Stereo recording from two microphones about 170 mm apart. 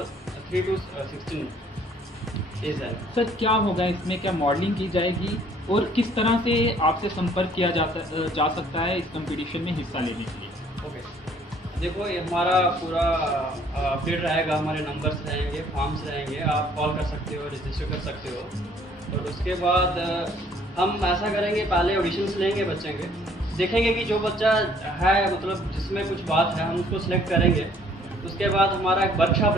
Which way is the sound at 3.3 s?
35° left (ahead or behind).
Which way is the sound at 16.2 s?
Centre (ahead or behind).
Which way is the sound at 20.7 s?
Centre (ahead or behind).